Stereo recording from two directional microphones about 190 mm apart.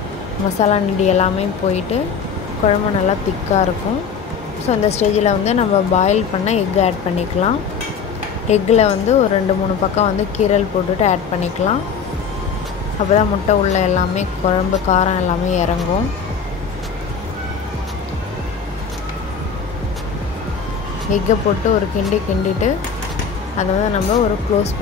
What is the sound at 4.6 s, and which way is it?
Speech, 35° left (ahead or behind).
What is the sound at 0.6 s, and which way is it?
Speech, 35° left (ahead or behind).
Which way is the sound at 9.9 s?
35° left (ahead or behind).